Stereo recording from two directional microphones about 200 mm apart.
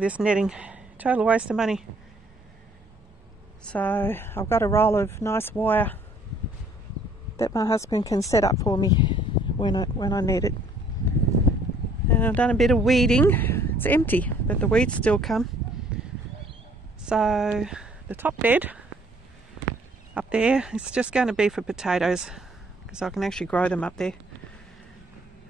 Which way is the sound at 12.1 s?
10° left (ahead or behind).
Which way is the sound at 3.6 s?
10° left (ahead or behind).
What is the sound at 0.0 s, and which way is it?
Speech, 5° right (ahead or behind).